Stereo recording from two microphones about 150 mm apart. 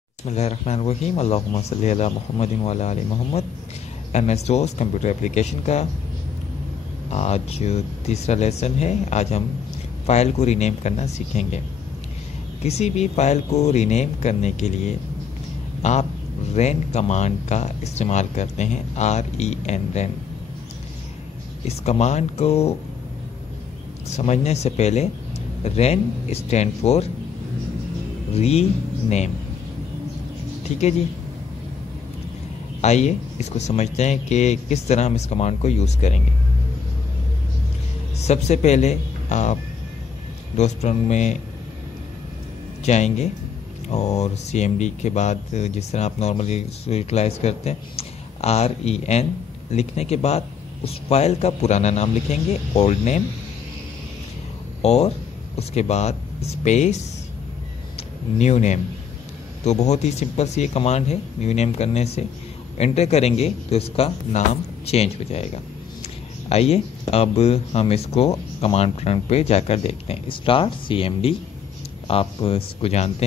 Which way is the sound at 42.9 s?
50° left (ahead or behind).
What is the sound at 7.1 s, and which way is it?
Speech, 45° left (ahead or behind).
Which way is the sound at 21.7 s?
45° left (ahead or behind).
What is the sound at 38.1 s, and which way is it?
Speech, 45° left (ahead or behind).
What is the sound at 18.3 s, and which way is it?
Speech, 50° left (ahead or behind).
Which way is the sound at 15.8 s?
50° left (ahead or behind).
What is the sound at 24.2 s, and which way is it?
Speech, 45° left (ahead or behind).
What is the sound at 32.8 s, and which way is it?
Speech, 50° left (ahead or behind).